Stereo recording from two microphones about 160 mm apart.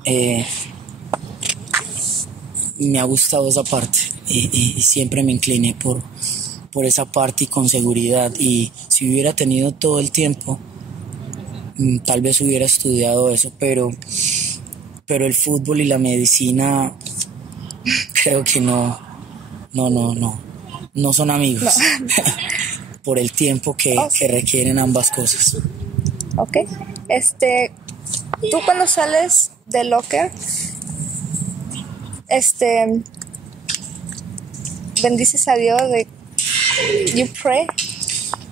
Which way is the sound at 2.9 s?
45° right (ahead or behind).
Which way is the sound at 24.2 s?
50° right (ahead or behind).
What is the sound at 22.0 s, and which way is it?
Speech, 50° right (ahead or behind).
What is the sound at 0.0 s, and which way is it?
Speech, 55° right (ahead or behind).